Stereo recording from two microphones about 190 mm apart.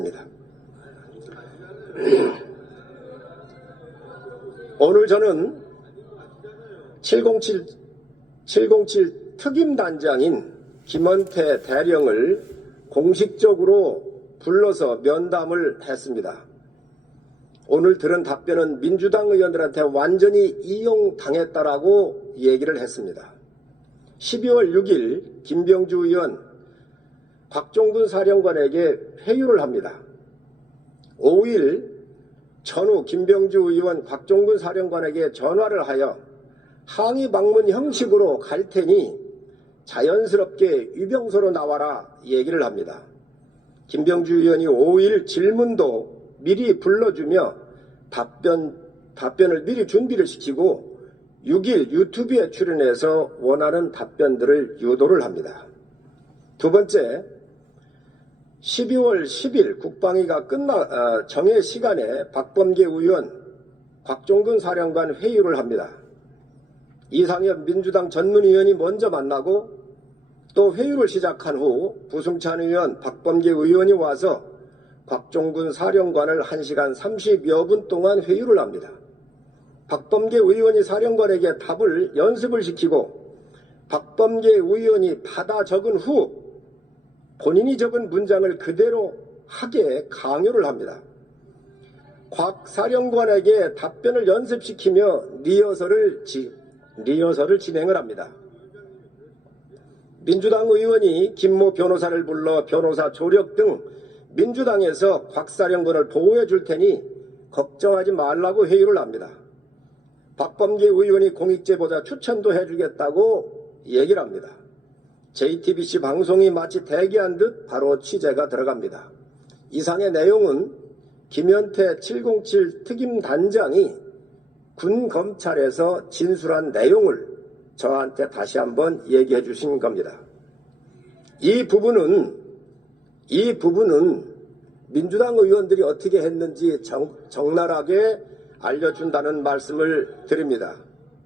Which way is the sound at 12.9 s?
20° right (ahead or behind).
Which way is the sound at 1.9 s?
20° right (ahead or behind).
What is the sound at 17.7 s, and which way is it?
A man's voice, 20° right (ahead or behind).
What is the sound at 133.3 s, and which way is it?
A man's voice, 20° right (ahead or behind).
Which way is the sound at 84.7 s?
20° right (ahead or behind).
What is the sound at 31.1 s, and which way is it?
A man's voice, 20° right (ahead or behind).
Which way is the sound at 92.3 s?
20° right (ahead or behind).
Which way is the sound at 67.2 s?
20° right (ahead or behind).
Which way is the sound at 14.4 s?
20° right (ahead or behind).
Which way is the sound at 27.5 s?
20° right (ahead or behind).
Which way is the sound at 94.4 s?
20° right (ahead or behind).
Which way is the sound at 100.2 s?
20° right (ahead or behind).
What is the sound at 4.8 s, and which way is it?
A man's voice, 20° right (ahead or behind).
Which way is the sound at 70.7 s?
20° right (ahead or behind).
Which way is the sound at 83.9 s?
20° right (ahead or behind).